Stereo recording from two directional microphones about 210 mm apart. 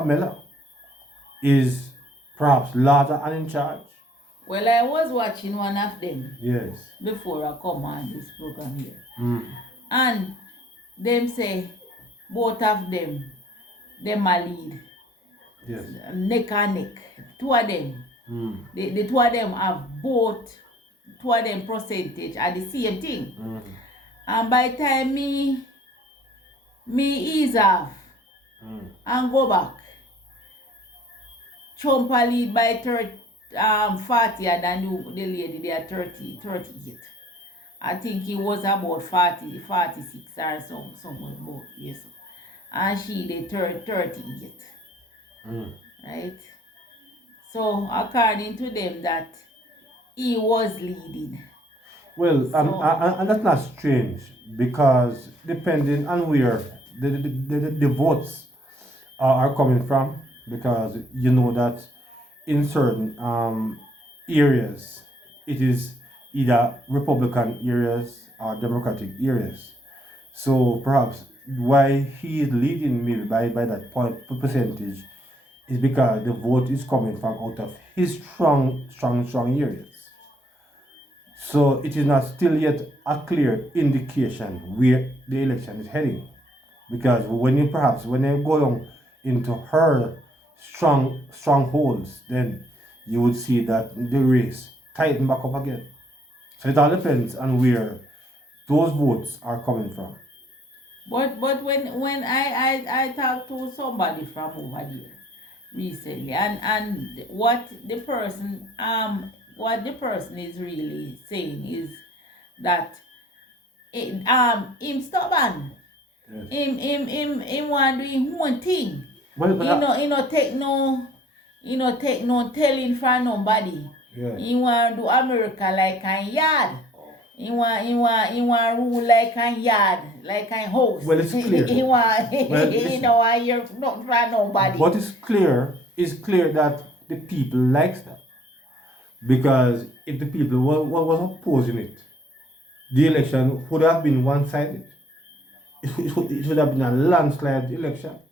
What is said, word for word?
Pamela, is perhaps larger and in charge? Well, I was watching one of them. Yes. Before I come on this program here. Mm. And them say, both of them, them are lead. Yes. Neck and neck. Two of them. Mm. The, the two of them have both, two of them percentage are the same thing. Mm. And by the time me, me ease off mm. and go back, Trumpa lead by thirty, um, forty and then the, the lady there thirty, thirty-eight. I think he was about forty, forty-six or some, somewhere about, yes. And she the thirty-eight. Mm. Right? So according to them that he was leading. Well, so, um, and, and that's not strange because depending on where the, the, the, the votes are, are coming from, because you know that in certain um, areas it is either Republican areas or Democratic areas. So perhaps why he is leading me by, by that point percentage is because the vote is coming from out of his strong, strong, strong areas. So it is not still yet a clear indication where the election is heading. Because when you perhaps, when you go down into her strong strongholds, then you would see that the race tighten back up again. So it all depends on where those votes are coming from. But but when when I, I, I talked to somebody from over there recently, and, and what the person um what the person is really saying is that it, um him stubborn. Yes. Him him him him want to do his own thing. Well, you know, you know, take no, you know, take no telling from nobody. Yeah. He want to do America like a yard. He want, he want, he want to rule like a yard, like a house. Well, it's clear. He want, well, he know, I hear not from nobody. What is clear is clear that the people likes that, because if the people were, were was opposing it, the election would have been one-sided. It, it, it would have been a landslide election.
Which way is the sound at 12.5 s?
20° left (ahead or behind).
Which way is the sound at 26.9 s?
15° left (ahead or behind).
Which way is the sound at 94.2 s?
10° right (ahead or behind).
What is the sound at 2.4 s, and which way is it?
Speech, 10° right (ahead or behind).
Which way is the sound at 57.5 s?
10° right (ahead or behind).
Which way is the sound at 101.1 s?
20° left (ahead or behind).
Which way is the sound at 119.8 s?
25° left (ahead or behind).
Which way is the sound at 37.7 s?
15° left (ahead or behind).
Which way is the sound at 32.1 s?
15° left (ahead or behind).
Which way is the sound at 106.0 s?
20° left (ahead or behind).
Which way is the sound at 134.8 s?
10° right (ahead or behind).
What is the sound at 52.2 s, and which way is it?
Speech, 10° right (ahead or behind).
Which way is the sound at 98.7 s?
10° right (ahead or behind).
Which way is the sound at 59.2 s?
10° right (ahead or behind).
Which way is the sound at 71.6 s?
10° right (ahead or behind).